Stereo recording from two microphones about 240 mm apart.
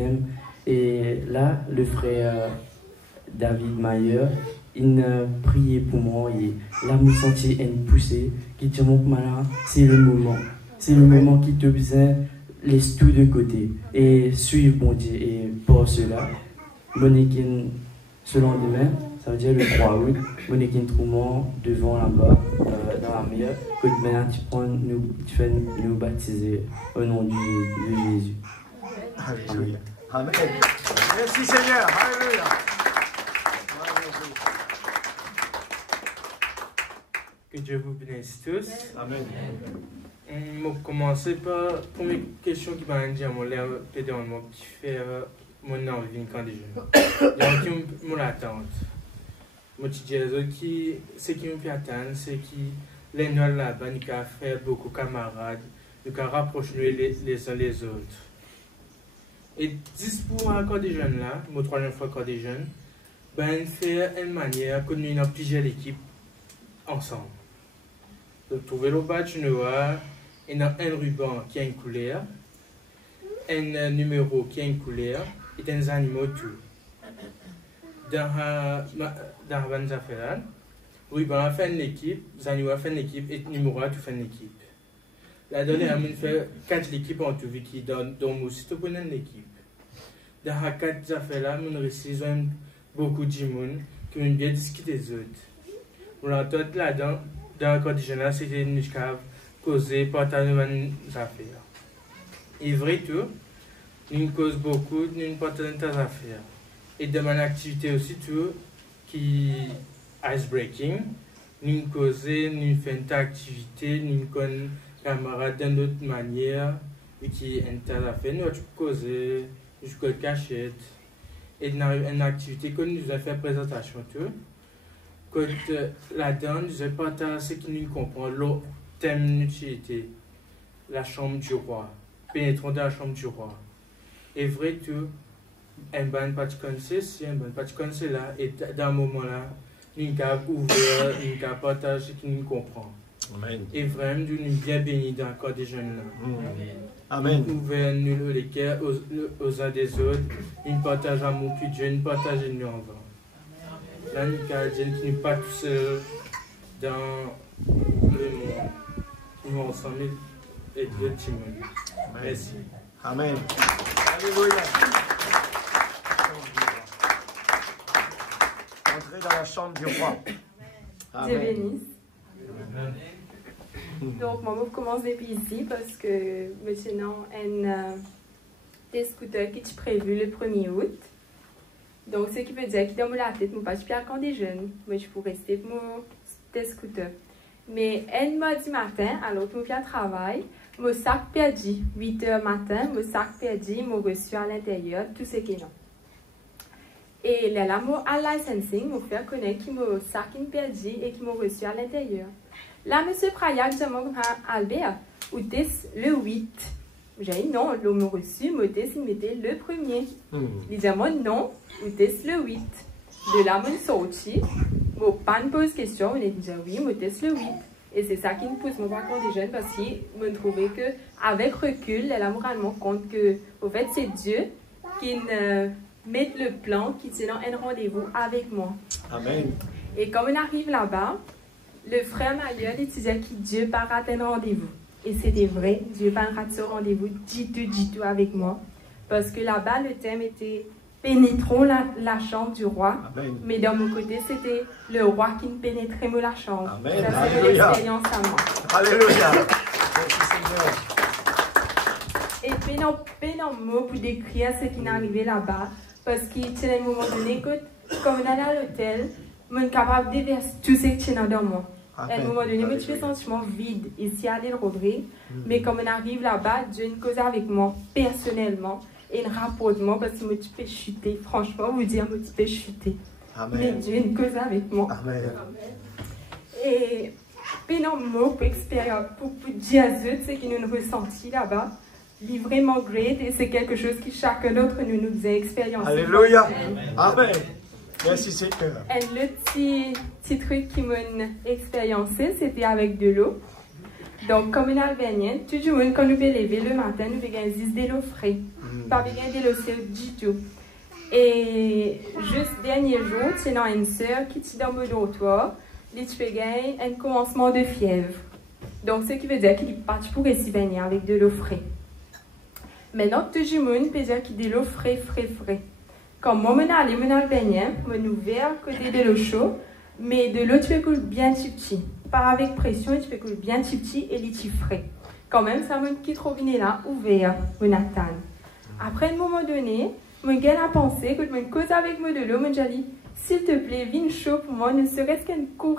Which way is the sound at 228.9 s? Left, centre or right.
Left.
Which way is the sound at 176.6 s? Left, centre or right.
Centre.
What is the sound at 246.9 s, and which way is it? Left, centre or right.
Speech, left.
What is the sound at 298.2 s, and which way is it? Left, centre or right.
A woman's voice, centre.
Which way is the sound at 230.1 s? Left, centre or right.
Centre.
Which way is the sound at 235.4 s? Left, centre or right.
Centre.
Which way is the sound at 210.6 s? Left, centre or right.
Centre.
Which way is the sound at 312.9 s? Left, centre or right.
Centre.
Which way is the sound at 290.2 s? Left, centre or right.
Centre.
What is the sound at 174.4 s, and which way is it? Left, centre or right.
A woman's voice, centre.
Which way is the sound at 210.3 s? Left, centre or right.
Left.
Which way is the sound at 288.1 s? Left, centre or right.
Centre.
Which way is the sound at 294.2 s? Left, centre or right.
Centre.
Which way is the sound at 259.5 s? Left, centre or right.
Centre.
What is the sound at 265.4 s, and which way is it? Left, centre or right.
A woman's voice, centre.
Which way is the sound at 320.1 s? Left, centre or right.
Centre.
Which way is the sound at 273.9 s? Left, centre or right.
Centre.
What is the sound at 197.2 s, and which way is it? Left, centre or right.
A woman's voice, centre.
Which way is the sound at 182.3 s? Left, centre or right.
Centre.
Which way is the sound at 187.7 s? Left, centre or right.
Centre.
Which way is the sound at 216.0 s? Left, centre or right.
Centre.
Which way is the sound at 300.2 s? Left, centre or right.
Centre.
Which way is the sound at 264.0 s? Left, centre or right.
Centre.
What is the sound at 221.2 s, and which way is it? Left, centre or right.
Speech, centre.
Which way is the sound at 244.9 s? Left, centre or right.
Centre.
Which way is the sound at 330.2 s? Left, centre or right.
Centre.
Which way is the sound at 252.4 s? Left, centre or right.
Centre.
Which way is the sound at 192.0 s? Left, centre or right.
Centre.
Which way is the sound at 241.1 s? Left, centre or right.
Centre.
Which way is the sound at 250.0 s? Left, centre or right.
Centre.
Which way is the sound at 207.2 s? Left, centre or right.
Centre.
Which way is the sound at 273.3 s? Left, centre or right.
Centre.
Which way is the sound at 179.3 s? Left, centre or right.
Centre.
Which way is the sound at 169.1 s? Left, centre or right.
Centre.